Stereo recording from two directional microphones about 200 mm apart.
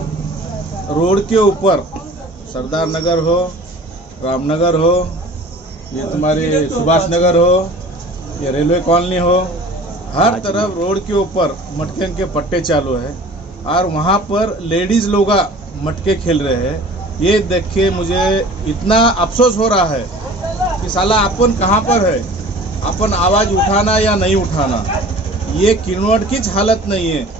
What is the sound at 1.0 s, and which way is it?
Speech, 25° left (ahead or behind).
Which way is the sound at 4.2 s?
25° left (ahead or behind).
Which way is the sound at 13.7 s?
25° left (ahead or behind).